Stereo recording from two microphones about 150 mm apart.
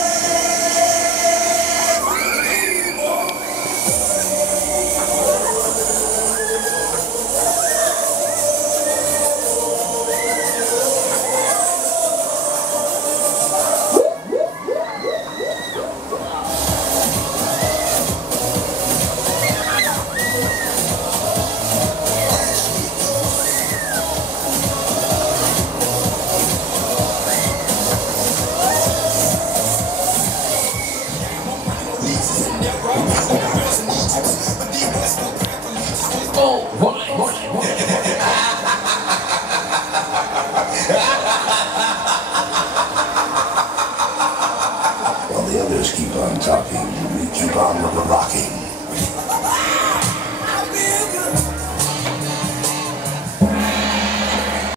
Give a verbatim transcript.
While the others keep on talking, we keep on with the rocking.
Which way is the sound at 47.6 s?
25° right (ahead or behind).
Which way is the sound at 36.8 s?
15° right (ahead or behind).